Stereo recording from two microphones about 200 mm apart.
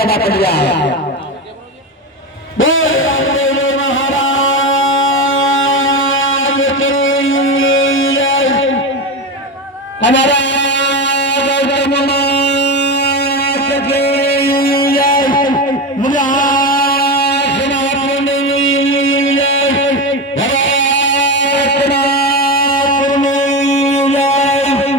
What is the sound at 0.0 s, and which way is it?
Music, 50° left (ahead or behind).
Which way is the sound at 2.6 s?
80° left.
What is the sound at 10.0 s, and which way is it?
Music, 65° left (ahead or behind).